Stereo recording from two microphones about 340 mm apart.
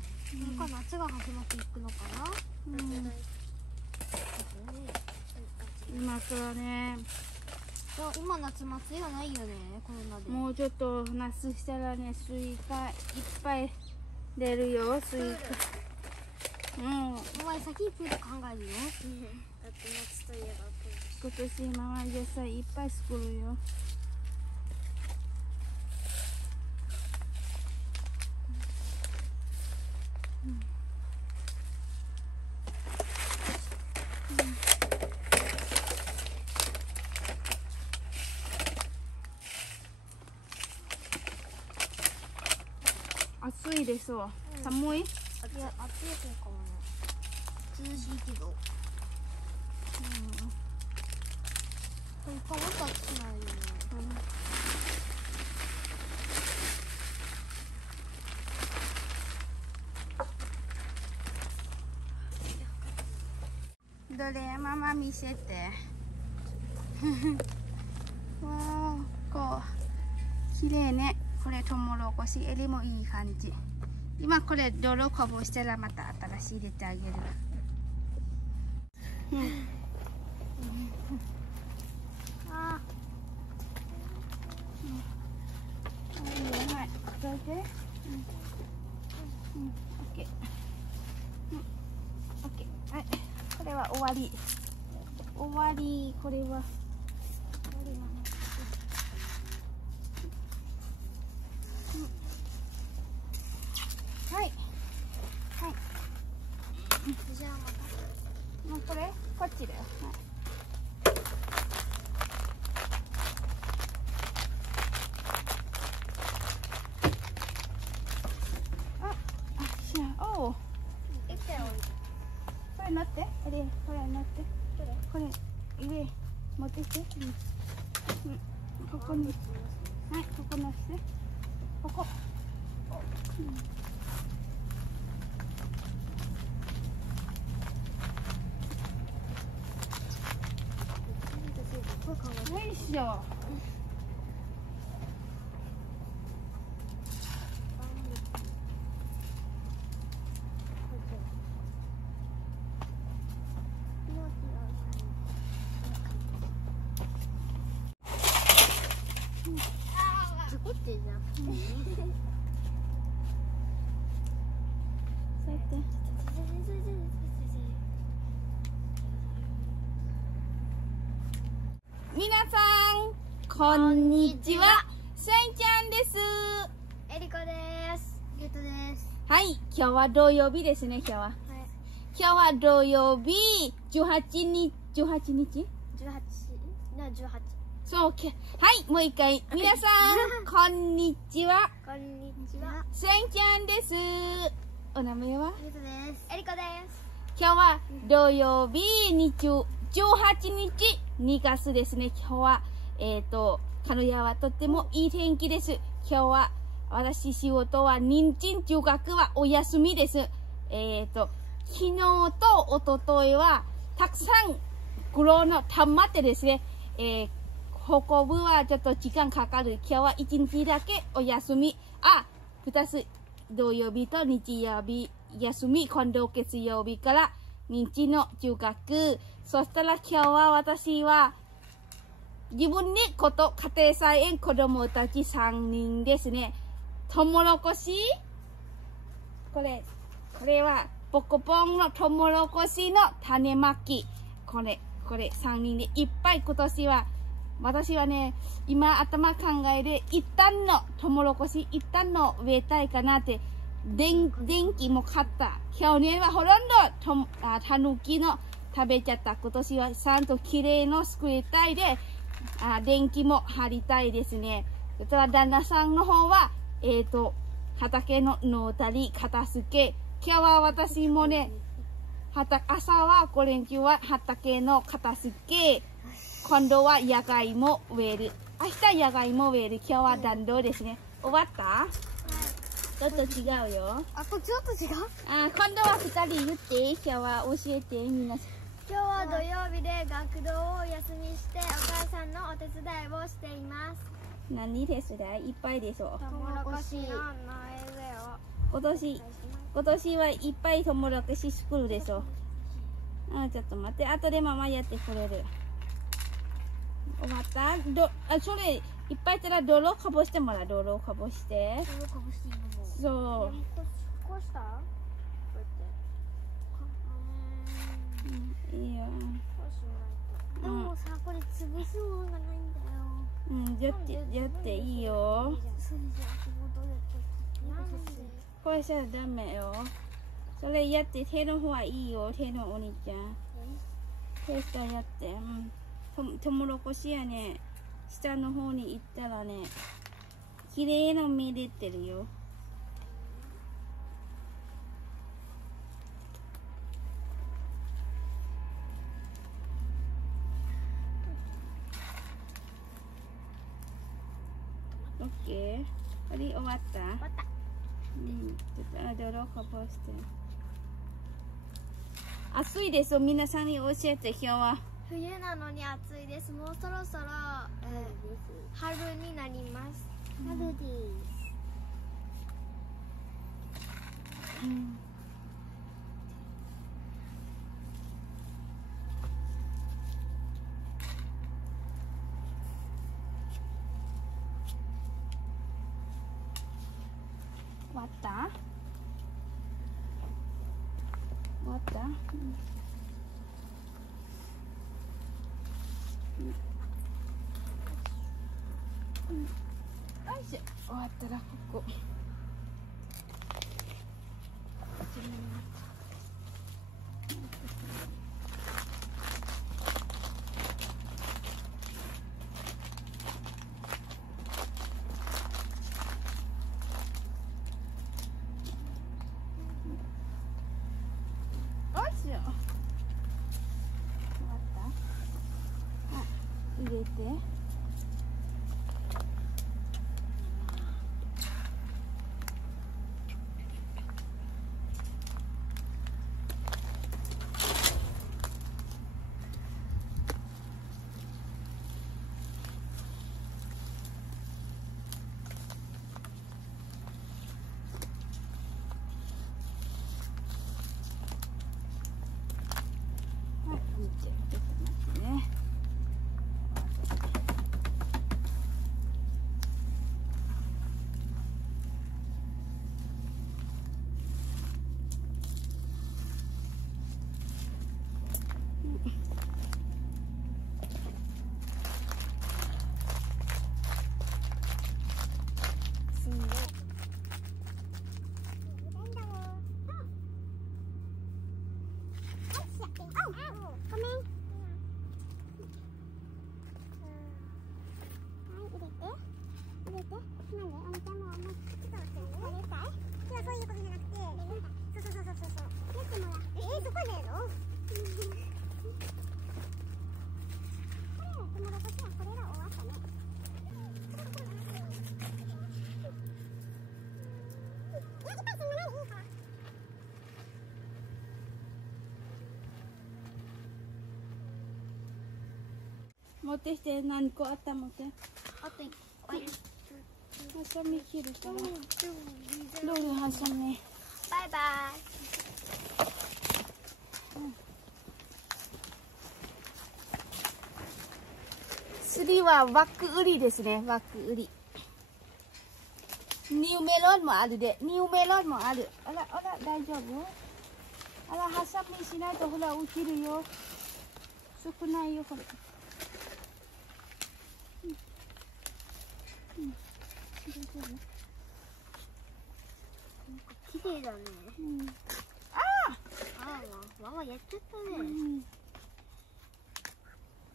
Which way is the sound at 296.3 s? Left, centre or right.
Centre.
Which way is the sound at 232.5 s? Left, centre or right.
Centre.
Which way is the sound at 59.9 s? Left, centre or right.
Centre.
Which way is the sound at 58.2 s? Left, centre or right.
Centre.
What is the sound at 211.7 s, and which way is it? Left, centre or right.
Speech, centre.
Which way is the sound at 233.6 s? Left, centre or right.
Centre.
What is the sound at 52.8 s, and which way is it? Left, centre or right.
Speech, centre.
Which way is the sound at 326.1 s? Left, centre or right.
Centre.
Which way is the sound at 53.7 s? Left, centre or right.
Centre.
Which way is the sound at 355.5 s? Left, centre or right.
Centre.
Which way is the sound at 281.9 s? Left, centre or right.
Centre.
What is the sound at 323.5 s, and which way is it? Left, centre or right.
Speech, centre.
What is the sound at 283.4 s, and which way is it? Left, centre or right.
A woman's voice, centre.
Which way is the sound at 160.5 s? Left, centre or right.
Centre.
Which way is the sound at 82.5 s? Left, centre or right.
Centre.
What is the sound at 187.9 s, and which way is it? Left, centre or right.
Speech, centre.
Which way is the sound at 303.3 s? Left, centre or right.
Centre.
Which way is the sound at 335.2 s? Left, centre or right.
Centre.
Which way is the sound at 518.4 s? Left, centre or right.
Centre.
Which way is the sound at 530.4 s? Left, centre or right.
Centre.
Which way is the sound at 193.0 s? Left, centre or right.
Centre.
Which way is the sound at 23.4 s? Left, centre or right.
Centre.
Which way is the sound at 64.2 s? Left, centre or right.
Centre.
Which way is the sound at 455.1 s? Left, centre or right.
Centre.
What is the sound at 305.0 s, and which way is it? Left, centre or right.
Speech, centre.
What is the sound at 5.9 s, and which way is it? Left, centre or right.
Speech, centre.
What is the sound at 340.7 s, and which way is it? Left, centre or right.
Speech, centre.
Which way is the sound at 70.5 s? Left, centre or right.
Centre.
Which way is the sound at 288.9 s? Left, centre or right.
Centre.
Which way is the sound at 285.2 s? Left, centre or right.
Centre.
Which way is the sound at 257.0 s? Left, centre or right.
Centre.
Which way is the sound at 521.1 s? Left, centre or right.
Centre.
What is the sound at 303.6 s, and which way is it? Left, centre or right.
Speech, centre.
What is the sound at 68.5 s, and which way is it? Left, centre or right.
Babbling, centre.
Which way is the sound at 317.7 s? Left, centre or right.
Centre.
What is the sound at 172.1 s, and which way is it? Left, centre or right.
Child singing, centre.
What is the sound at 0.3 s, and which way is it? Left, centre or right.
Speech, centre.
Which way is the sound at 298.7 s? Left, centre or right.
Centre.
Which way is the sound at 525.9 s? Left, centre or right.
Centre.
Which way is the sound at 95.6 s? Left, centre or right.
Centre.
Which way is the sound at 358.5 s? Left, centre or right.
Centre.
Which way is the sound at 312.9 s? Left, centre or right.
Centre.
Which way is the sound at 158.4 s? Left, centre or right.
Centre.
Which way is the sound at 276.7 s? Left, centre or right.
Centre.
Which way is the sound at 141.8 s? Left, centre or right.
Centre.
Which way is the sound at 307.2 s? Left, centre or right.
Centre.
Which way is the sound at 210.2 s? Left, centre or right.
Centre.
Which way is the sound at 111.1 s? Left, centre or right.
Centre.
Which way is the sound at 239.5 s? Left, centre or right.
Centre.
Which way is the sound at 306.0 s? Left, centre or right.
Centre.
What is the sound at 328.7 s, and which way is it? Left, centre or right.
Speech, centre.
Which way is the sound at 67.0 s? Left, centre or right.
Centre.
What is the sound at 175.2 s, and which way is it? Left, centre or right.
Child singing, centre.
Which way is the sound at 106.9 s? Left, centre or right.
Centre.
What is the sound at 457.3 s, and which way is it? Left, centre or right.
Music, centre.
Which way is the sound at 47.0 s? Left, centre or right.
Centre.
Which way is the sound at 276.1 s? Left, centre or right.
Centre.